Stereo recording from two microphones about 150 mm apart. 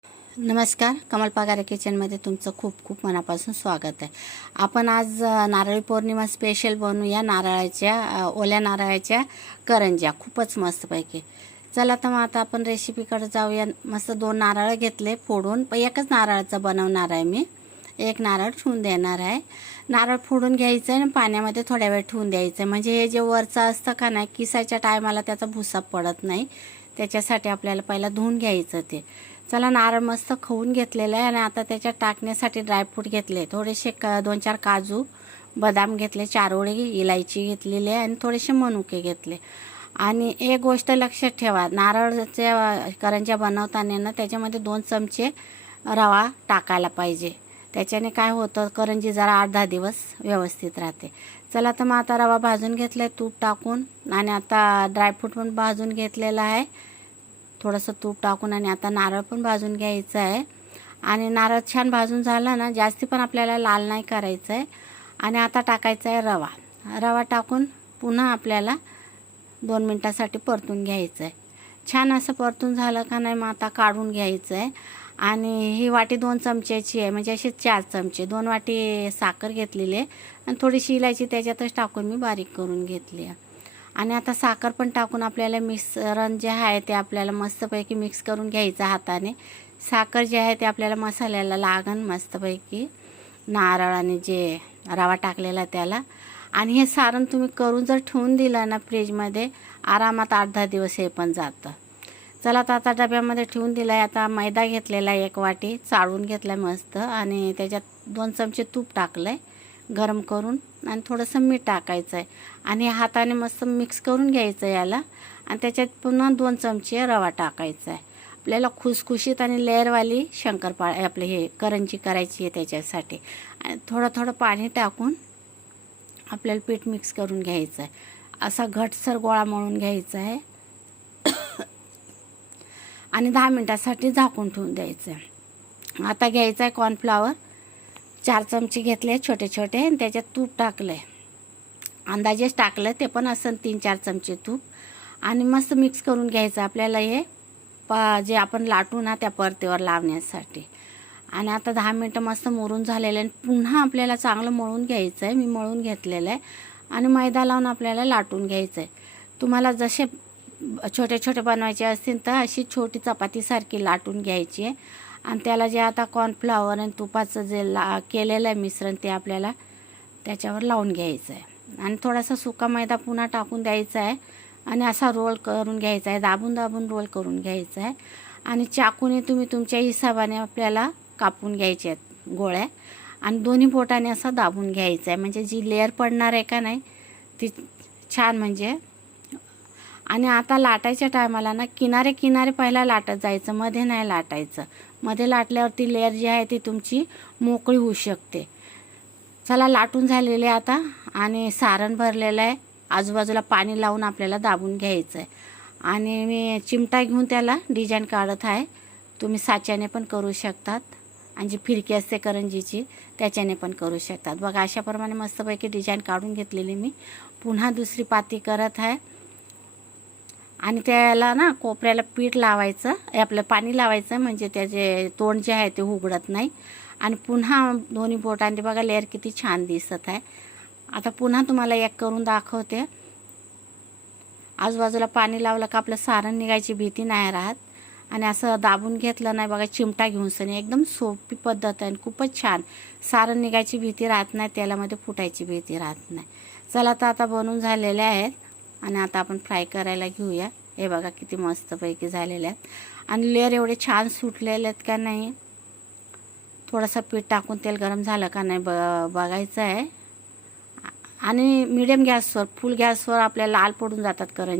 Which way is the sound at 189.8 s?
15° right (ahead or behind).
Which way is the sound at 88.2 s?
10° right (ahead or behind).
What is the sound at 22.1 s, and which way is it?
A woman's voice, 20° right (ahead or behind).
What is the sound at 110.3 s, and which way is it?
A woman's voice, 10° right (ahead or behind).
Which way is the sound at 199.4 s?
10° right (ahead or behind).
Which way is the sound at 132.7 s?
15° right (ahead or behind).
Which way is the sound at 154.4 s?
10° right (ahead or behind).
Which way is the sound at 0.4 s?
25° right (ahead or behind).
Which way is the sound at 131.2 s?
20° right (ahead or behind).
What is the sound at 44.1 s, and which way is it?
A woman's voice, 15° right (ahead or behind).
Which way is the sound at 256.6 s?
10° right (ahead or behind).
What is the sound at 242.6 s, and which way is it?
Speech, 15° right (ahead or behind).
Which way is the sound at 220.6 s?
15° right (ahead or behind).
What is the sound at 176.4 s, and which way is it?
A woman's voice, 10° right (ahead or behind).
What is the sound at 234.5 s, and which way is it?
Speech, 10° right (ahead or behind).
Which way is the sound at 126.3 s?
15° right (ahead or behind).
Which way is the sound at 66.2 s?
15° right (ahead or behind).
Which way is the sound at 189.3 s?
10° right (ahead or behind).